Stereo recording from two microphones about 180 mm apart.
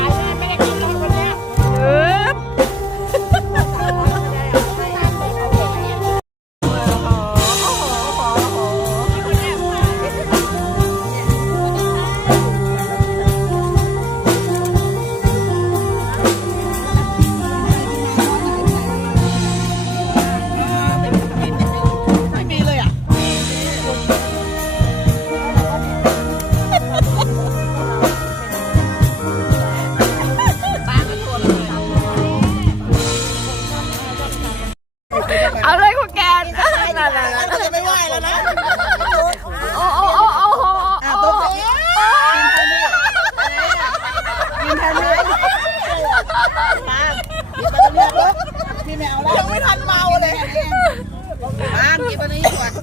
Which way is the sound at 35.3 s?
10° right (ahead or behind).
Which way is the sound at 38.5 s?
5° right (ahead or behind).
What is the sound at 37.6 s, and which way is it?
Speech, 45° left (ahead or behind).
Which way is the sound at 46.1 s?
Centre (ahead or behind).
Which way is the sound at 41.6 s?
45° left (ahead or behind).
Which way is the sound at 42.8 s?
Centre (ahead or behind).